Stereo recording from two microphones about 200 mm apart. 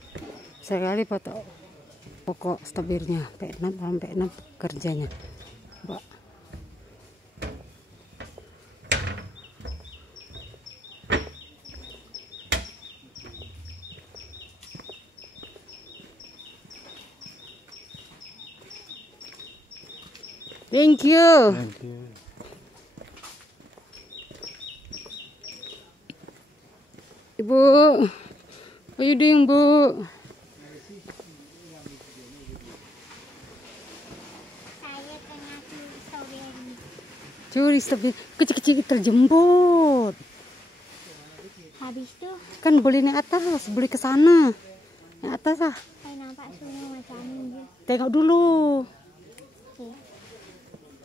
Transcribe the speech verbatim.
Sekali foto pokok stobirnya P enam sampai enam kerjanya, Mbak. Thank you. Thank you. Ibu, what are you doing, Bu? Saya tengah curi strawberry. Curi strawberry, kecil-kecil terjemput. Habis itu? Kan beli di atas, beli ke sana. Di atas ah. Saya nampak sungai macam ini. Tengok dulu.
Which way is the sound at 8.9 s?
65° right (ahead or behind).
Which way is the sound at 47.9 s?
20° left (ahead or behind).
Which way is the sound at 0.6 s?
15° left (ahead or behind).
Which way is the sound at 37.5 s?
15° left (ahead or behind).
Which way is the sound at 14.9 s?
20° right (ahead or behind).